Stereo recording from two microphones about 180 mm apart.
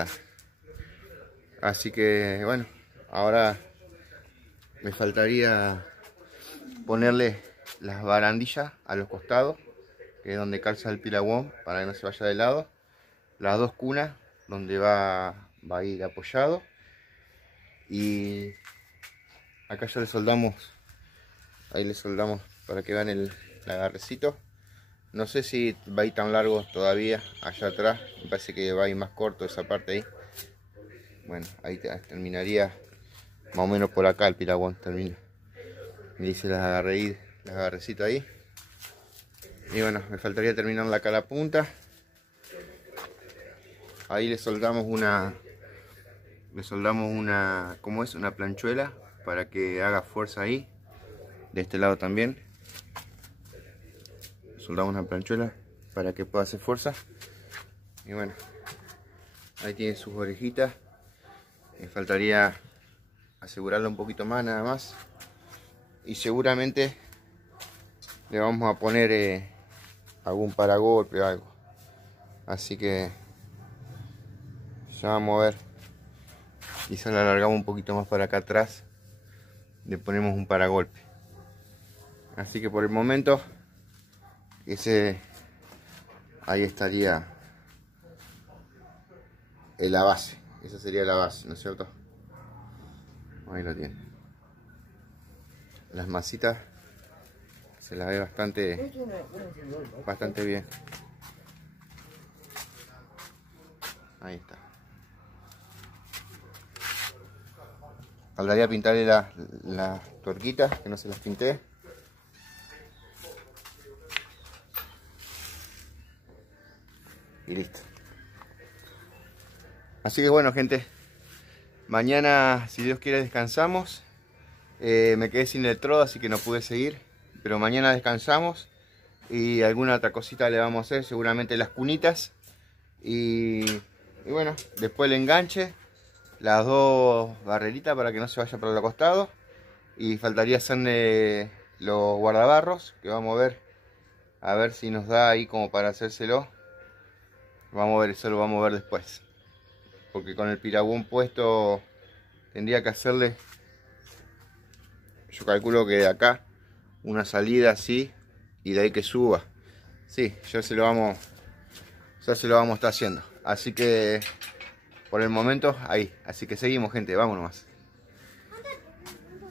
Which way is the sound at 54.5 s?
10° right (ahead or behind).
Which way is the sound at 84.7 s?
5° right (ahead or behind).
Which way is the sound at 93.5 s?
15° right (ahead or behind).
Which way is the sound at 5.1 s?
60° left (ahead or behind).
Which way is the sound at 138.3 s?
25° left (ahead or behind).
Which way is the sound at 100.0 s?
10° right (ahead or behind).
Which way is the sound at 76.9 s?
5° left (ahead or behind).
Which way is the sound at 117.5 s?
15° right (ahead or behind).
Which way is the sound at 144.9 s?
5° left (ahead or behind).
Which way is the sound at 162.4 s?
Centre (ahead or behind).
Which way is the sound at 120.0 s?
25° left (ahead or behind).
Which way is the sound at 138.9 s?
5° left (ahead or behind).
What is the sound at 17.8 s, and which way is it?
Speech, centre (ahead or behind).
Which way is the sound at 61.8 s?
Centre (ahead or behind).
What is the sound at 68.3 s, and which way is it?
Speech, centre (ahead or behind).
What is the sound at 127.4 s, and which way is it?
Speech, 5° left (ahead or behind).